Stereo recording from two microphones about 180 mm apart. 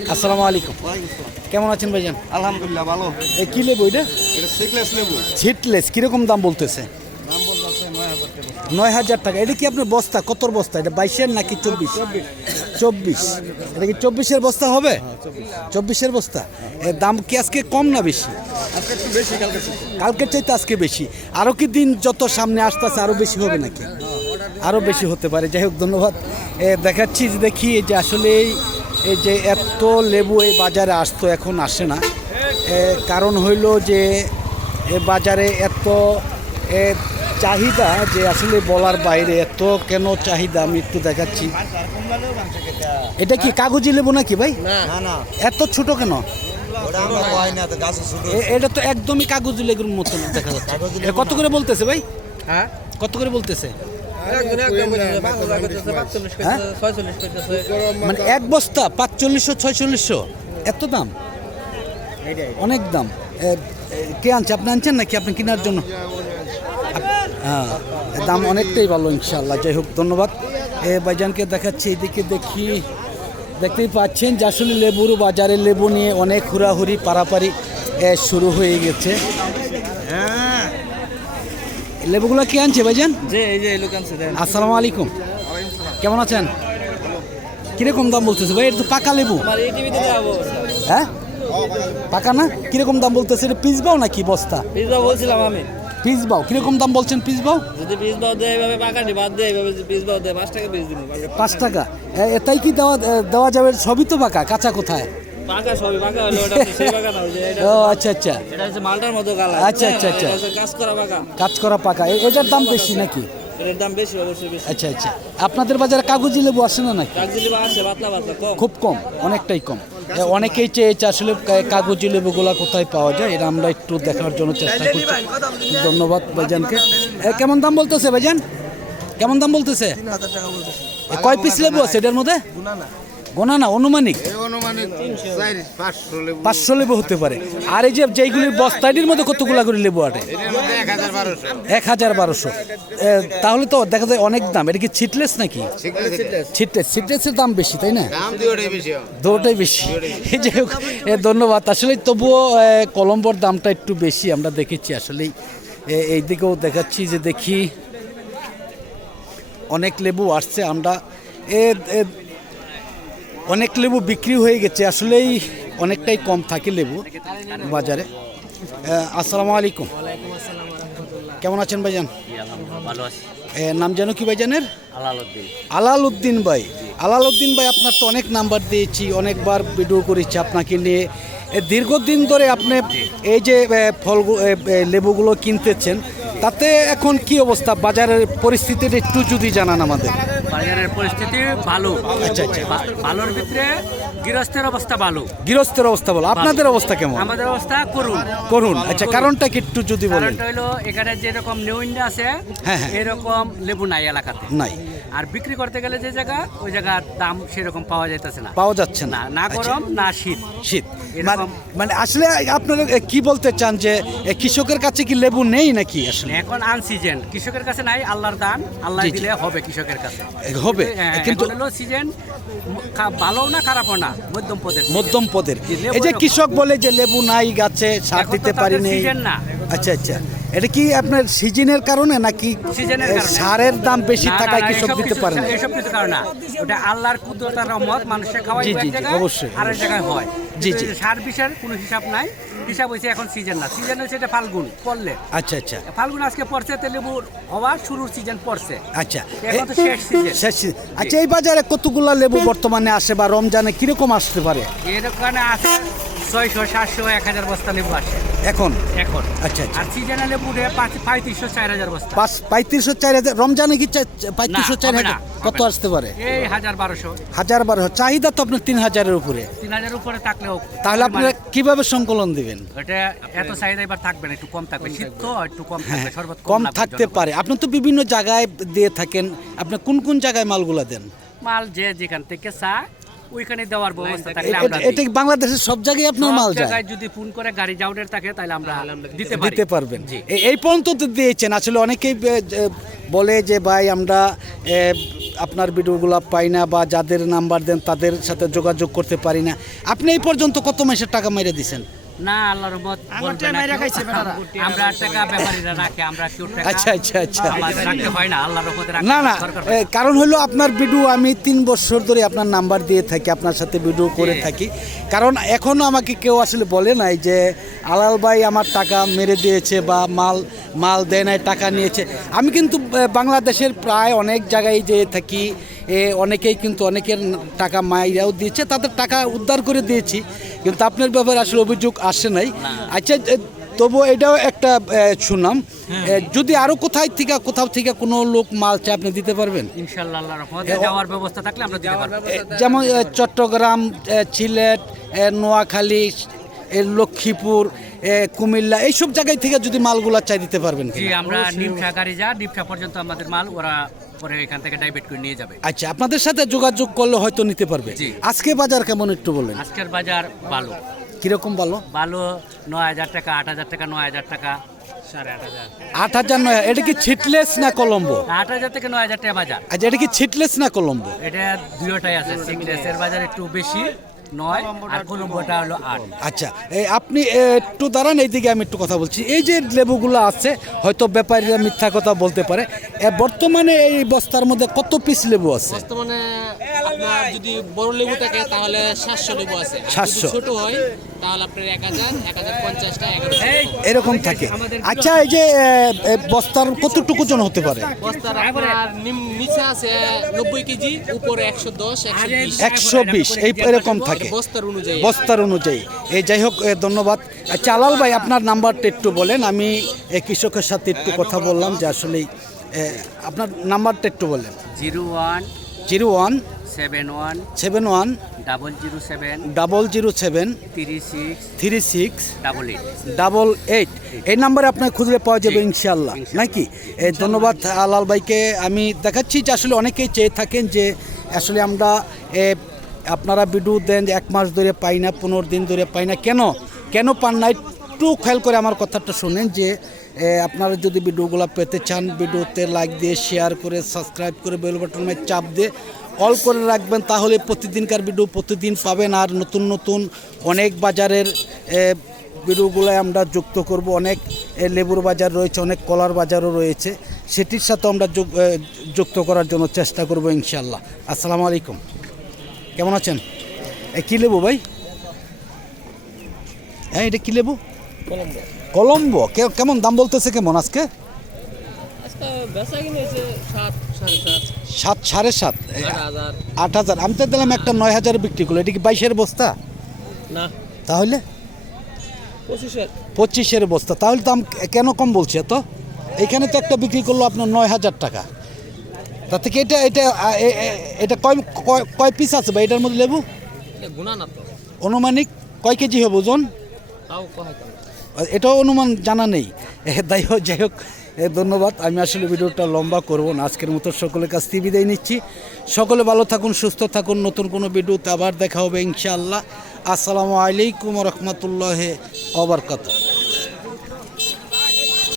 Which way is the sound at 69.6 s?
15° left (ahead or behind).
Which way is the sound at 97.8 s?
45° left (ahead or behind).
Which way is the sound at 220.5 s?
Centre (ahead or behind).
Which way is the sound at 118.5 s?
25° left (ahead or behind).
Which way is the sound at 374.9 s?
20° left (ahead or behind).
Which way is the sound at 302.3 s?
20° left (ahead or behind).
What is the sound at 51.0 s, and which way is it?
Speech, 5° left (ahead or behind).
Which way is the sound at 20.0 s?
15° right (ahead or behind).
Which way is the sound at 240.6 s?
Centre (ahead or behind).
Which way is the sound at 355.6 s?
Centre (ahead or behind).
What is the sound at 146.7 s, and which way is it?
Speech, 25° left (ahead or behind).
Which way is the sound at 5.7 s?
20° left (ahead or behind).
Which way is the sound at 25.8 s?
25° left (ahead or behind).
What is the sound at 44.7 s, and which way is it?
Speech, 45° right (ahead or behind).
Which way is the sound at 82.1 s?
10° left (ahead or behind).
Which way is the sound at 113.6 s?
55° left (ahead or behind).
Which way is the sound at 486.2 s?
10° right (ahead or behind).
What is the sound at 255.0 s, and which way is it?
A man's voice, 10° left (ahead or behind).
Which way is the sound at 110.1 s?
50° left (ahead or behind).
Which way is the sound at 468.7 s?
10° right (ahead or behind).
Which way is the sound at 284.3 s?
10° left (ahead or behind).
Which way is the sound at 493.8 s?
30° right (ahead or behind).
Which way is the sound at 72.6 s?
30° left (ahead or behind).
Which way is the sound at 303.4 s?
Centre (ahead or behind).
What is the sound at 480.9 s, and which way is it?
A man's voice, 20° left (ahead or behind).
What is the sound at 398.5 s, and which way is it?
Speech, 10° right (ahead or behind).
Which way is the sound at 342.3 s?
5° left (ahead or behind).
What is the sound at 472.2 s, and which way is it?
Speech, 45° right (ahead or behind).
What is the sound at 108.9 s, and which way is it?
Speech, 45° left (ahead or behind).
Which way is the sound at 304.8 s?
20° left (ahead or behind).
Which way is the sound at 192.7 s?
15° left (ahead or behind).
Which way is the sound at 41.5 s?
50° right (ahead or behind).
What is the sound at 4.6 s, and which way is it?
Speech, 20° right (ahead or behind).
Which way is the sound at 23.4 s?
20° right (ahead or behind).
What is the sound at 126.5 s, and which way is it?
A man's voice, 20° left (ahead or behind).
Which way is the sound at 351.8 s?
15° left (ahead or behind).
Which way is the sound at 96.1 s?
20° left (ahead or behind).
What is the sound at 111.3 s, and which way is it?
Speech, 15° left (ahead or behind).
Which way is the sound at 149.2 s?
15° left (ahead or behind).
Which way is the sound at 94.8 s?
55° left (ahead or behind).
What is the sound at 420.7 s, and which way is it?
A man's voice, 15° left (ahead or behind).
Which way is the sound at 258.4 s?
15° left (ahead or behind).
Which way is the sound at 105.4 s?
40° left (ahead or behind).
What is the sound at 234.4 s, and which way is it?
A man's voice, 10° left (ahead or behind).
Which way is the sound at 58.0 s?
20° left (ahead or behind).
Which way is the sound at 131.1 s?
15° left (ahead or behind).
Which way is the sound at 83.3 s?
55° left (ahead or behind).